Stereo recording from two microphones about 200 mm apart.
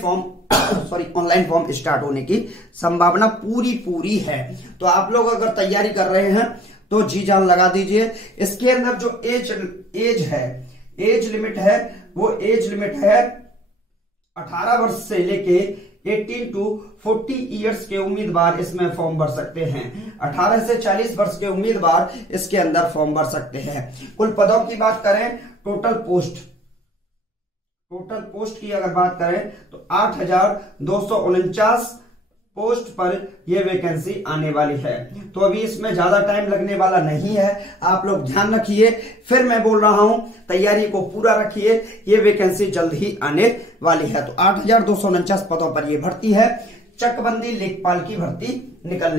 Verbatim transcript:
Form sorry online form start होने की संभावना पूरी पूरी है। तो आप लोग अगर तैयारी कर रहे हैं तो जी जान लगा दीजिए। इसके अंदर जो एज एज है एज लिमिट है वो एज लिमिट है अठारह वर्ष से लेके अठारह टू चालीस इयर्स के उम्मीदवार इसमें फॉर्म भर सकते हैं। अठारह से चालीस वर्ष के उम्मीदवार इसके अंदर फॉर्म भर सकते हैं। कुल पदों की बात करें, टोटल पोस्ट टोटल पोस्ट की अगर बात करें तो आठ हजार दो सौ उनचास पोस्ट पर यह वैकेंसी आने वाली है। तो अभी इसमें ज्यादा टाइम लगने वाला नहीं है, आप लोग ध्यान रखिए। फिर मैं बोल रहा हूं तैयारी को पूरा रखिए, ये वैकेंसी जल्द ही आने वाली है। तो आठ हजार दो सौ उनचास पदों पर यह भर्ती है। चकबंदी लेखपाल की भर्ती निकलने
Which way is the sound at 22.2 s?
30° left (ahead or behind).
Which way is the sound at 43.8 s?
25° left (ahead or behind).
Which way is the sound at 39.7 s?
10° left (ahead or behind).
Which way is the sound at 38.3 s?
30° left (ahead or behind).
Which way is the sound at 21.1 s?
15° left (ahead or behind).